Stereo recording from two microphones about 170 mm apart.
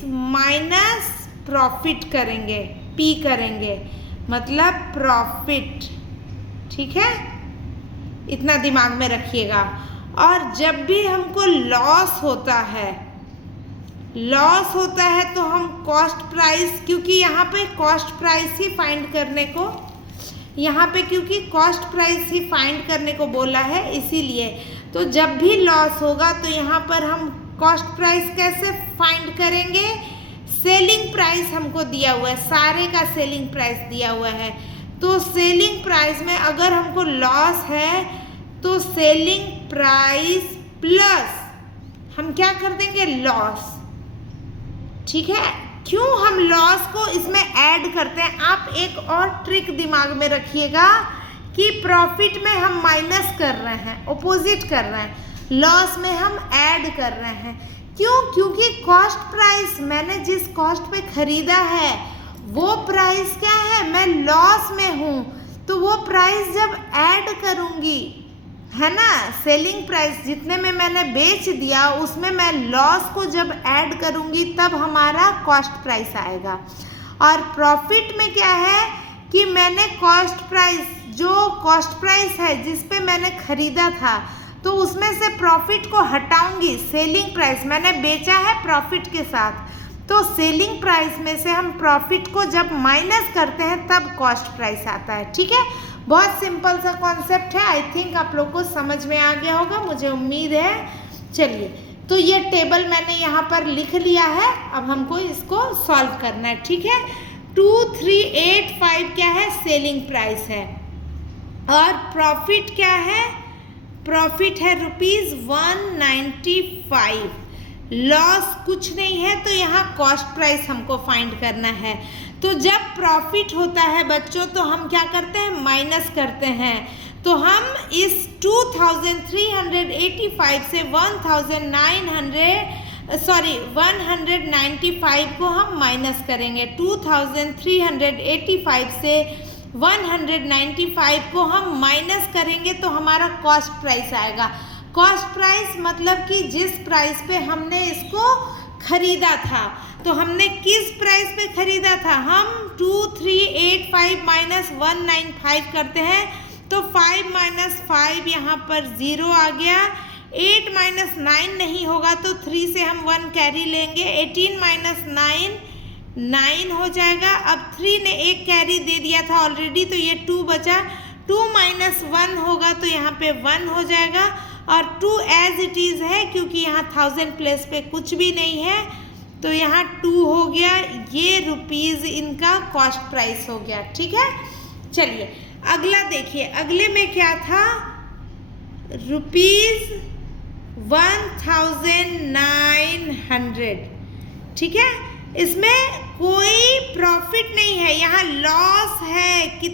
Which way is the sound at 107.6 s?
50° left (ahead or behind).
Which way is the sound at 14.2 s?
35° left (ahead or behind).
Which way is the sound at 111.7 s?
50° left (ahead or behind).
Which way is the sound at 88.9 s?
15° left (ahead or behind).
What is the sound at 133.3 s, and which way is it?
A woman's voice, 30° left (ahead or behind).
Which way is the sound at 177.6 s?
40° left (ahead or behind).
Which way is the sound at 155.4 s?
35° left (ahead or behind).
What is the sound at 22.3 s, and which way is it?
A woman's voice, 30° left (ahead or behind).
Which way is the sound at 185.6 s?
40° left (ahead or behind).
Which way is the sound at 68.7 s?
15° left (ahead or behind).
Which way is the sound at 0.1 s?
35° left (ahead or behind).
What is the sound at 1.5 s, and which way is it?
A woman's voice, 35° left (ahead or behind).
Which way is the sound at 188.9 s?
55° left (ahead or behind).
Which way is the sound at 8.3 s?
30° left (ahead or behind).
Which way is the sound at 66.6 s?
20° left (ahead or behind).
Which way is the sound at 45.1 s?
30° left (ahead or behind).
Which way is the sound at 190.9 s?
50° left (ahead or behind).